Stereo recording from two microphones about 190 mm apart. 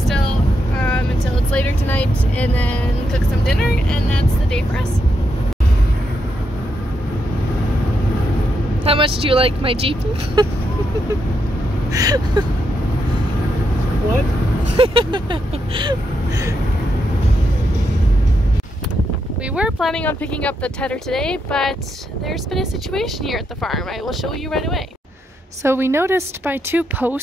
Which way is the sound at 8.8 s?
30° right (ahead or behind).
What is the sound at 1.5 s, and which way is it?
Vehicle, 5° left (ahead or behind).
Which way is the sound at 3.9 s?
5° left (ahead or behind).